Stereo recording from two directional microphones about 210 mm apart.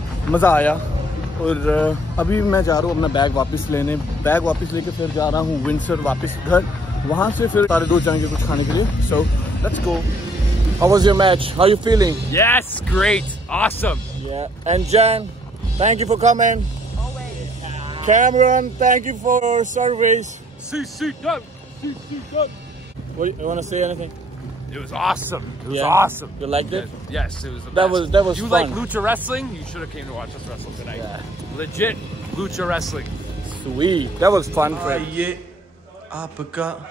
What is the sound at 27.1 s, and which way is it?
A man's voice, centre (ahead or behind).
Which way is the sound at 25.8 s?
10° right (ahead or behind).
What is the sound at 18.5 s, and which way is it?
Speech, 40° right (ahead or behind).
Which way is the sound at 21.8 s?
15° left (ahead or behind).